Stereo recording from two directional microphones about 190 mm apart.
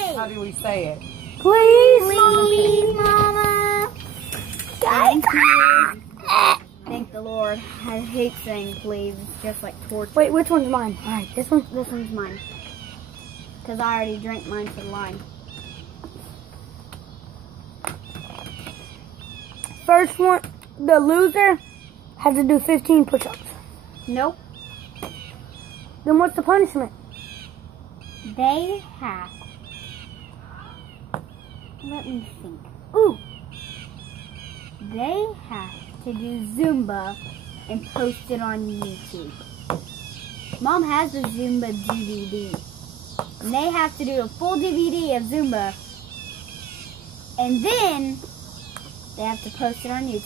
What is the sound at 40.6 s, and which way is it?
Speech, 30° left (ahead or behind).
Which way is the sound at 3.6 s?
35° left (ahead or behind).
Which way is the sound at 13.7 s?
40° left (ahead or behind).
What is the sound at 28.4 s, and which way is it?
Speech, 30° left (ahead or behind).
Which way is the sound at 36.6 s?
35° left (ahead or behind).